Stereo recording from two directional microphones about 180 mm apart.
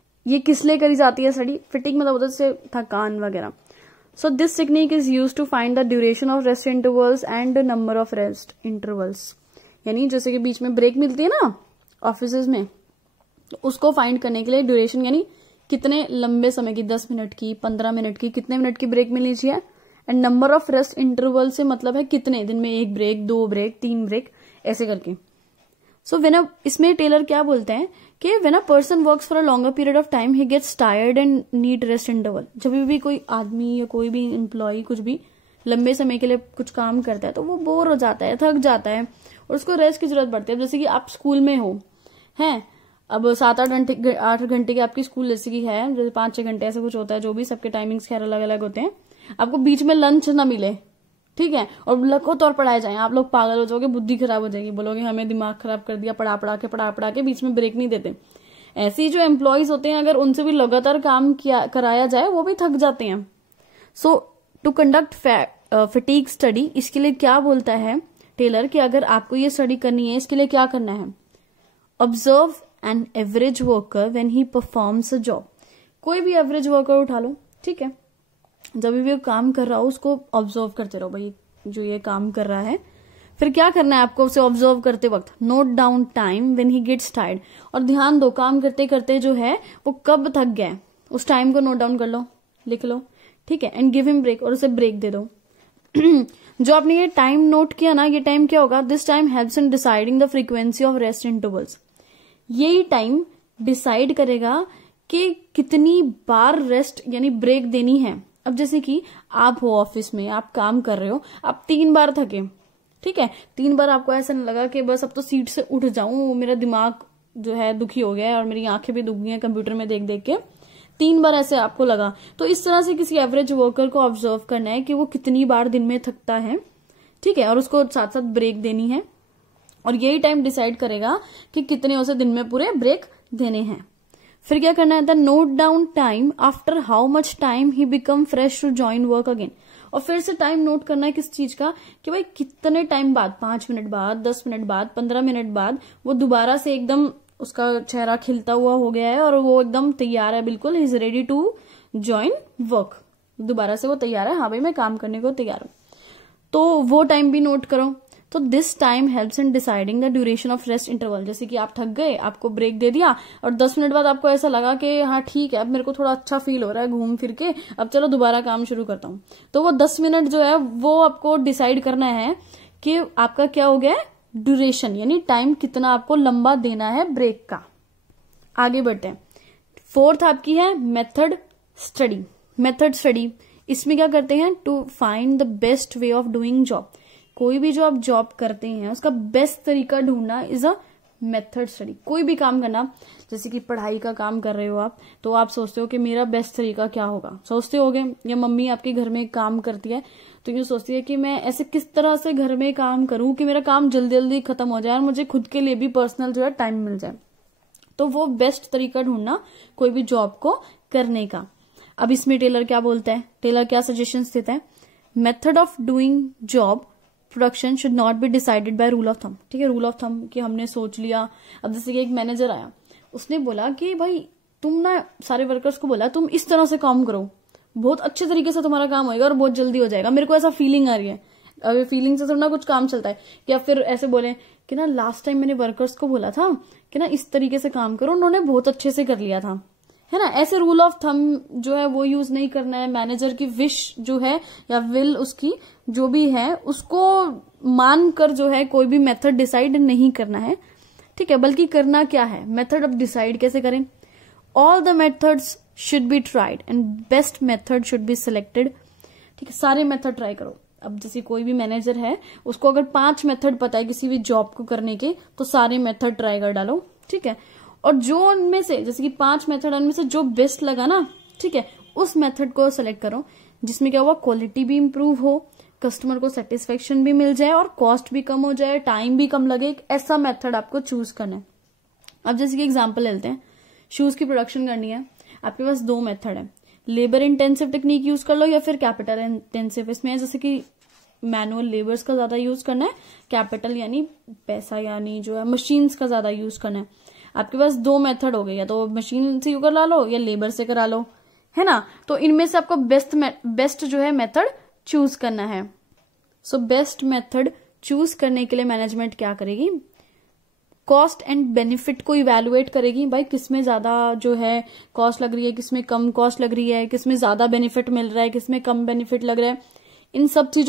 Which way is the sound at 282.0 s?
45° right (ahead or behind).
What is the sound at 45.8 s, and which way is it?
A woman's voice, 30° right (ahead or behind).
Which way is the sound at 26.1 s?
45° right (ahead or behind).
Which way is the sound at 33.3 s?
30° right (ahead or behind).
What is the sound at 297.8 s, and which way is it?
A woman's voice, 30° right (ahead or behind).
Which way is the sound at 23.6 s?
15° right (ahead or behind).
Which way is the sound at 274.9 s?
60° right (ahead or behind).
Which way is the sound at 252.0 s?
50° right (ahead or behind).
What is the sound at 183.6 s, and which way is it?
A woman's voice, 45° right (ahead or behind).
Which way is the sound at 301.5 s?
10° right (ahead or behind).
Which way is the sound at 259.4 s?
30° right (ahead or behind).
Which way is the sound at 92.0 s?
30° right (ahead or behind).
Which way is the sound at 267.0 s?
45° right (ahead or behind).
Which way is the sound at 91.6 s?
45° right (ahead or behind).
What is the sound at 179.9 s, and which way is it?
A woman's voice, 45° right (ahead or behind).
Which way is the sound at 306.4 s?
25° right (ahead or behind).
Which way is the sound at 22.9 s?
30° right (ahead or behind).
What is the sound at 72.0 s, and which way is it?
A woman's voice, 45° right (ahead or behind).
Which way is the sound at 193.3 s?
15° right (ahead or behind).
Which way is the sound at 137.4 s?
40° right (ahead or behind).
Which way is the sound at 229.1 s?
30° right (ahead or behind).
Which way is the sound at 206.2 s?
25° right (ahead or behind).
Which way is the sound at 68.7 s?
40° right (ahead or behind).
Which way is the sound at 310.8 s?
45° right (ahead or behind).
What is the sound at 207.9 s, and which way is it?
A woman's voice, 35° right (ahead or behind).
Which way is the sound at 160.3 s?
40° right (ahead or behind).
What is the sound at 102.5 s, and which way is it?
A woman's voice, 35° right (ahead or behind).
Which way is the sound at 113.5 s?
45° right (ahead or behind).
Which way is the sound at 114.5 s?
50° right (ahead or behind).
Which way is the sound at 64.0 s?
55° right (ahead or behind).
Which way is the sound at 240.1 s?
25° right (ahead or behind).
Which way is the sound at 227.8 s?
35° right (ahead or behind).